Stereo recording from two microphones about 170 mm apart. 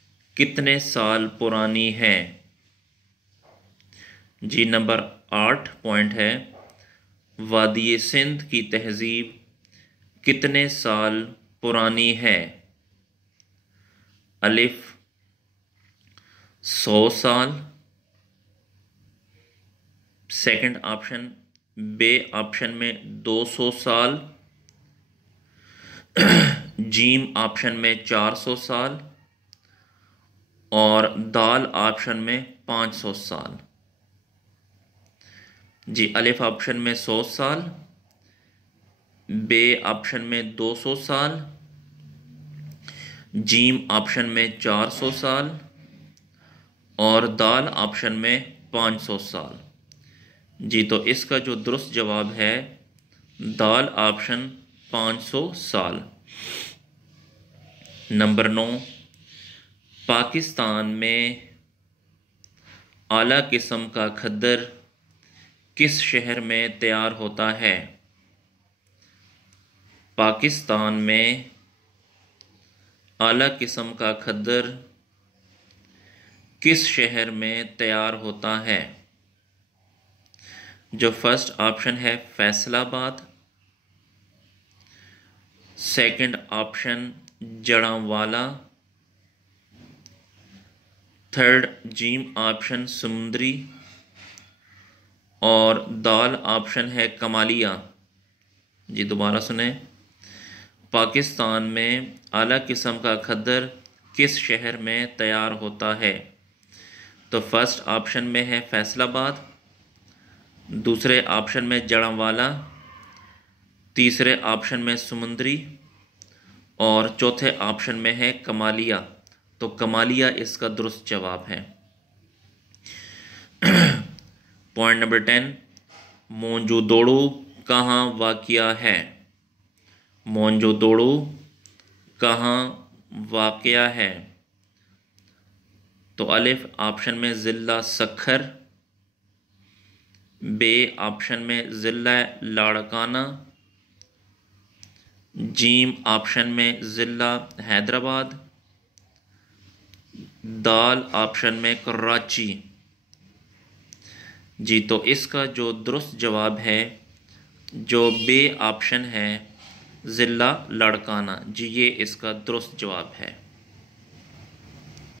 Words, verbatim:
कितने साल पुरानी है? जी नंबर आठ पॉइंट है, वादी सिंध की तहजीब कितने साल पुरानी है? अलिफ सौ साल, सेकंड ऑप्शन बे ऑप्शन में दो सौ साल, जीम ऑप्शन में चार सौ साल और दाल ऑप्शन में पाँच सौ साल। जी अलिफ ऑप्शन में सौ साल, बे ऑप्शन में दो सौ साल, जीम ऑप्शन में चार सौ साल और दाल ऑप्शन में पाँच सौ साल। जी तो इसका जो दुरुस्त जवाब है दाल ऑप्शन पाँच सौ साल। नंबर नौ, पाकिस्तान में आला किस्म का खद्दर किस शहर में तैयार होता है? पाकिस्तान में आला किस्म का खद्दर किस शहर में तैयार होता है? जो फर्स्ट ऑप्शन है Faisalabad, second option Jaranwala, third gym option समुंदरी और दाल ऑप्शन है कमालिया। जी दोबारा सुने, पाकिस्तान में आला किस्म का खद्दर किस शहर में तैयार होता है? तो फर्स्ट ऑप्शन में है फैसलाबाद, दूसरे ऑप्शन में जड़ांवाला, तीसरे ऑप्शन में समुंदरी और चौथे ऑप्शन में है कमालिया। तो कमालिया इसका दुरुस्त जवाब है। पॉइंट नंबर टेन, मोनजोदड़ो कहाँ वाक़या है? मोनजोदड़ो कहाँ वाक़या है? तो अलिफ ऑप्शन में ज़िला सखर, बे ऑप्शन में ज़िला लाड़काना, जीम ऑप्शन में ज़िला हैदराबाद, दाल ऑप्शन में कराची। जी तो इसका जो दुरुस्त जवाब है जो बे ऑप्शन है ज़िला लाड़काना। जी ये इसका दुरुस्त जवाब है।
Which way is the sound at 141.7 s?
15° left (ahead or behind).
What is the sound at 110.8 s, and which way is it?
Speech, 15° left (ahead or behind).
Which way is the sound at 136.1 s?
15° left (ahead or behind).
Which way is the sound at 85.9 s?
15° left (ahead or behind).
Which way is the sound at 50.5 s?
15° left (ahead or behind).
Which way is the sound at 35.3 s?
15° left (ahead or behind).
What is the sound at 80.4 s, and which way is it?
Speech, 15° left (ahead or behind).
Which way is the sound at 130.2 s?
15° left (ahead or behind).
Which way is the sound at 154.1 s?
15° left (ahead or behind).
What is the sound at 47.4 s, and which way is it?
Speech, 15° left (ahead or behind).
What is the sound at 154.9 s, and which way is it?
Speech, 15° left (ahead or behind).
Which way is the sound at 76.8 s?
15° left (ahead or behind).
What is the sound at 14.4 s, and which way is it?
Speech, 10° left (ahead or behind).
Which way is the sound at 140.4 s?
15° left (ahead or behind).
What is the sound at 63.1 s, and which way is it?
Speech, 10° left (ahead or behind).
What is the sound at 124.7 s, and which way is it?
A man's voice, 15° left (ahead or behind).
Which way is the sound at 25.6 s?
15° left (ahead or behind).